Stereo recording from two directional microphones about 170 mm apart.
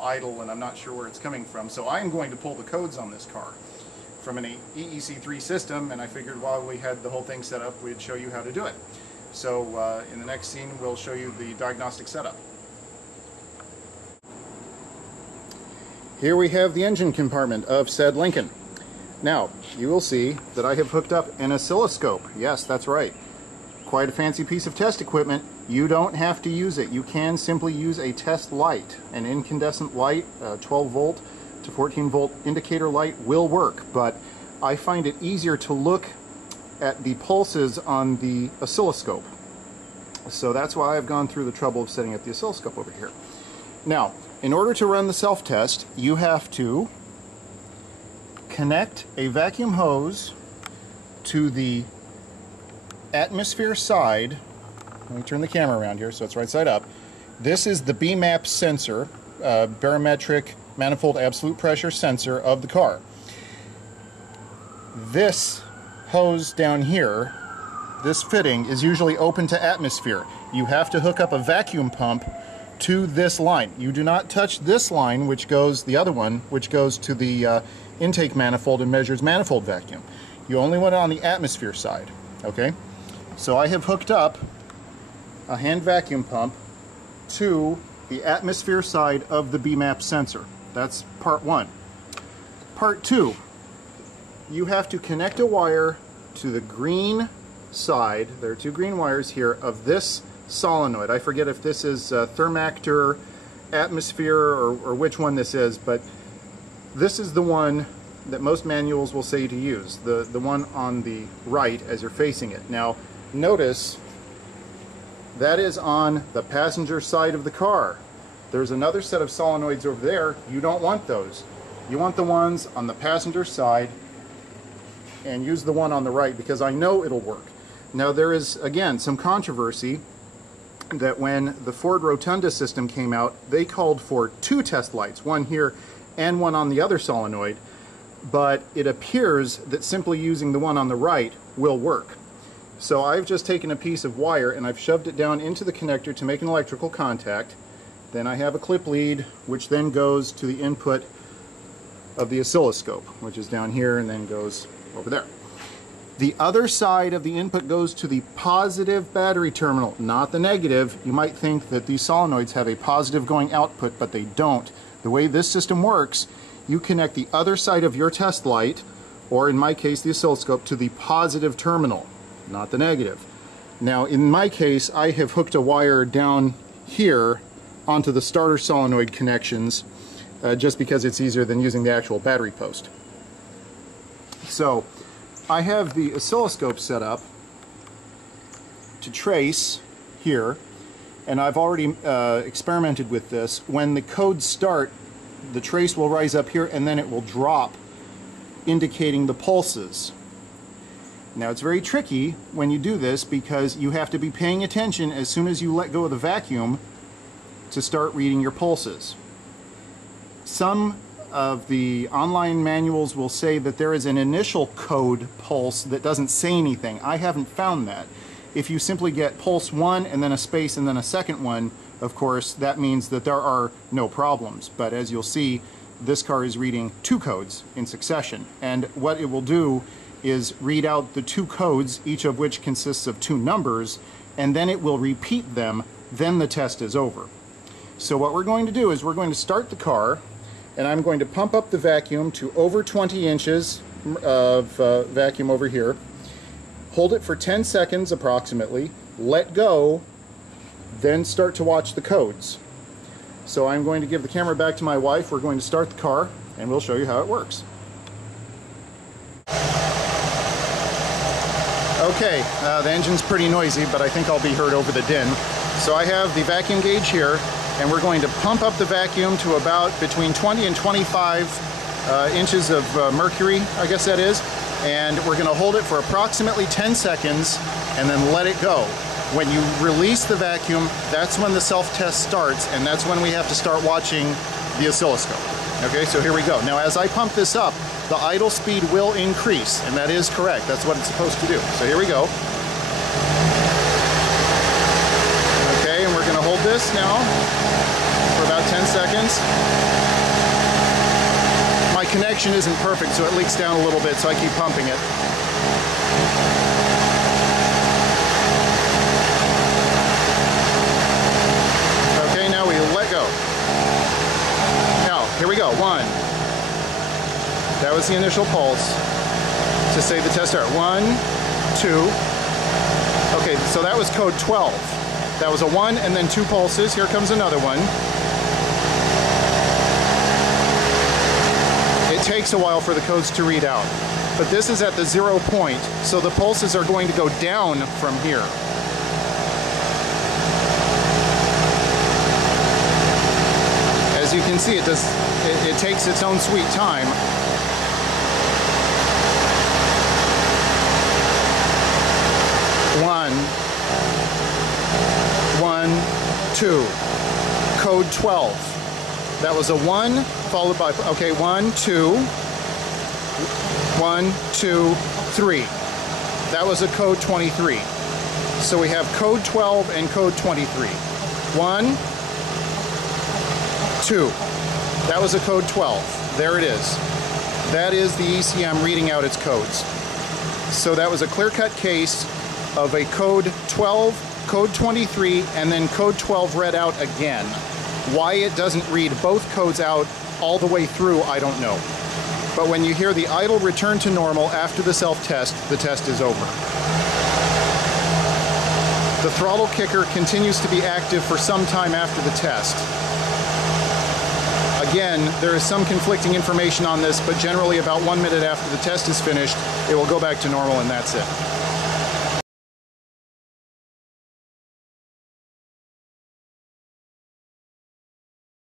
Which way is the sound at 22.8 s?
25° right (ahead or behind).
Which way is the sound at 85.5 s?
20° right (ahead or behind).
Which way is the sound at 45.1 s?
30° right (ahead or behind).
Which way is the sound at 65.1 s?
Centre (ahead or behind).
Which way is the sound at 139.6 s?
5° right (ahead or behind).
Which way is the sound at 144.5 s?
20° right (ahead or behind).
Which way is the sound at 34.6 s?
5° right (ahead or behind).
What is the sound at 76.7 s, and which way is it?
Speech, 70° right (ahead or behind).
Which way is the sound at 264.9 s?
Centre (ahead or behind).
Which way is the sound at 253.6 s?
20° right (ahead or behind).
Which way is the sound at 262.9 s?
Centre (ahead or behind).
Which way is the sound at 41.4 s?
20° right (ahead or behind).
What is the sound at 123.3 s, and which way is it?
Speech, 20° right (ahead or behind).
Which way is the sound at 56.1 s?
Centre (ahead or behind).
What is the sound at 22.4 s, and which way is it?
Speech, 5° right (ahead or behind).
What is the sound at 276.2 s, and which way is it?
Speech, centre (ahead or behind).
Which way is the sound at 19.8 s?
25° right (ahead or behind).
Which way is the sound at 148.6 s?
5° right (ahead or behind).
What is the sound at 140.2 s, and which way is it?
Speech, centre (ahead or behind).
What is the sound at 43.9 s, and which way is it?
Cricket, 30° right (ahead or behind).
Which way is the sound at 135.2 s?
20° right (ahead or behind).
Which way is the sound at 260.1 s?
Centre (ahead or behind).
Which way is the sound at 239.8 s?
25° right (ahead or behind).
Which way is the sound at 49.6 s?
20° right (ahead or behind).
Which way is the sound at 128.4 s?
5° right (ahead or behind).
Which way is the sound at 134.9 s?
5° right (ahead or behind).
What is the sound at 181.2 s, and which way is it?
Speech, 25° right (ahead or behind).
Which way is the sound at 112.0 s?
20° right (ahead or behind).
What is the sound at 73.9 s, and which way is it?
Speech, 40° right (ahead or behind).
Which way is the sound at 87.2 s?
20° right (ahead or behind).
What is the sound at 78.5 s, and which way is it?
Speech, 25° right (ahead or behind).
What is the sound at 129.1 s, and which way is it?
Speech, 25° right (ahead or behind).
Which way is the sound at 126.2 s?
5° right (ahead or behind).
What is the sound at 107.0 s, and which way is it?
Speech, 25° right (ahead or behind).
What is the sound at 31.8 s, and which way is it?
Speech, 25° right (ahead or behind).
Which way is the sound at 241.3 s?
Centre (ahead or behind).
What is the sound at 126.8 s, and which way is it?
Speech, 20° right (ahead or behind).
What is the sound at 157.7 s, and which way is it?
Speech, 30° right (ahead or behind).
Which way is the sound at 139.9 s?
20° right (ahead or behind).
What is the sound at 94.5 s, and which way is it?
Speech, 20° right (ahead or behind).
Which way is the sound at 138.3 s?
20° right (ahead or behind).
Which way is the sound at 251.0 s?
20° right (ahead or behind).